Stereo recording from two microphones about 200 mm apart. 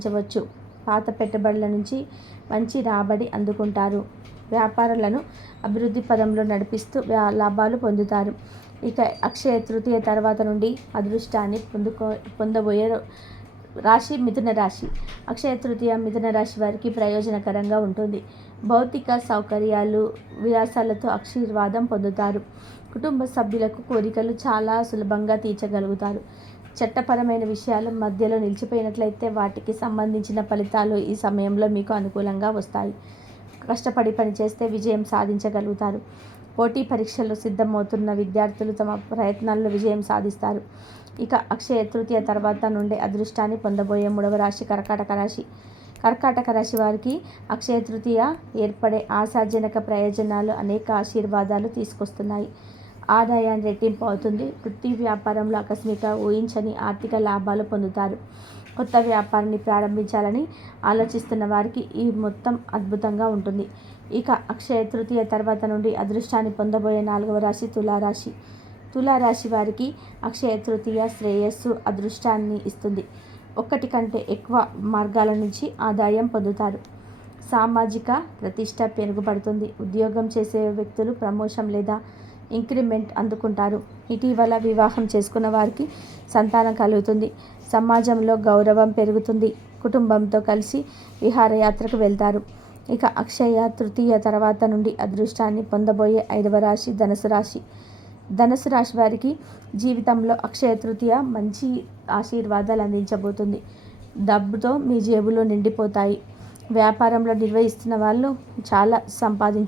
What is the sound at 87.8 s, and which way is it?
A woman's voice, 20° right (ahead or behind).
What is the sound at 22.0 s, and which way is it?
A woman's voice, 20° right (ahead or behind).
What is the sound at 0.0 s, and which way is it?
A woman's voice, 20° right (ahead or behind).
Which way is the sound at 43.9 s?
20° right (ahead or behind).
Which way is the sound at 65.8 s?
20° right (ahead or behind).